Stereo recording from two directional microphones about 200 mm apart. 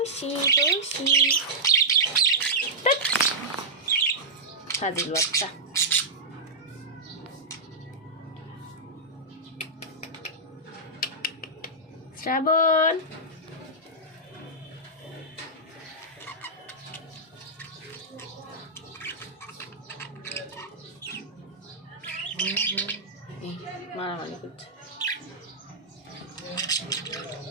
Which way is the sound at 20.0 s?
10° left (ahead or behind).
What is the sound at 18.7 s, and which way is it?
Bathtub, 10° left (ahead or behind).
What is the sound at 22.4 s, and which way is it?
Bird, 10° left (ahead or behind).